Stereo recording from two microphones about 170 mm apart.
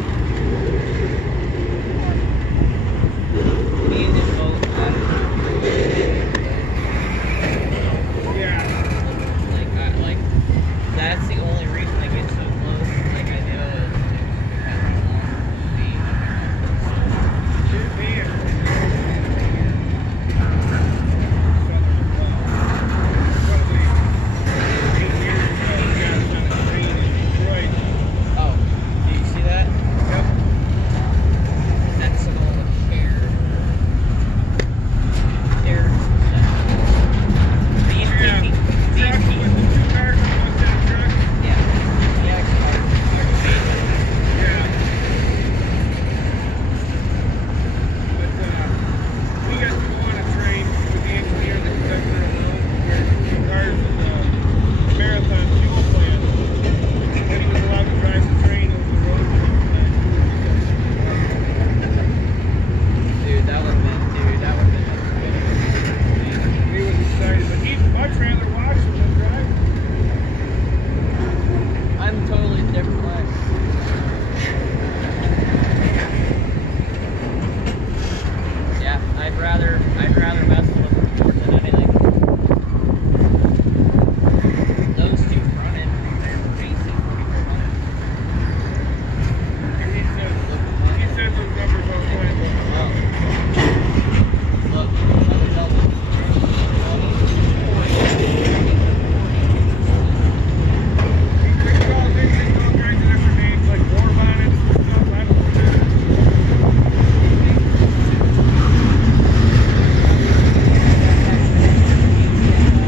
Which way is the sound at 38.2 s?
65° right (ahead or behind).